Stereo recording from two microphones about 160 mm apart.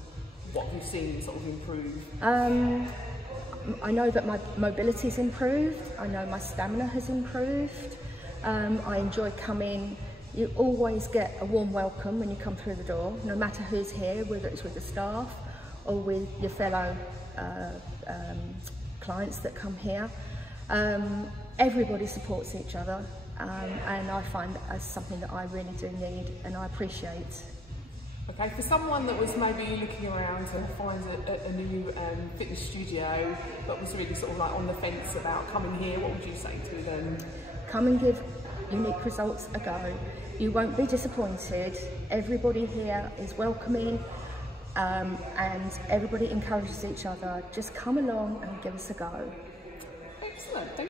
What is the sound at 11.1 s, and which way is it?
A woman's voice, 10° right (ahead or behind).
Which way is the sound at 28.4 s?
35° left (ahead or behind).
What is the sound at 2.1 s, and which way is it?
A woman's voice, 10° right (ahead or behind).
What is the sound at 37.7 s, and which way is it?
A woman's voice, 10° right (ahead or behind).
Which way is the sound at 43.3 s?
10° right (ahead or behind).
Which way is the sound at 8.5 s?
10° right (ahead or behind).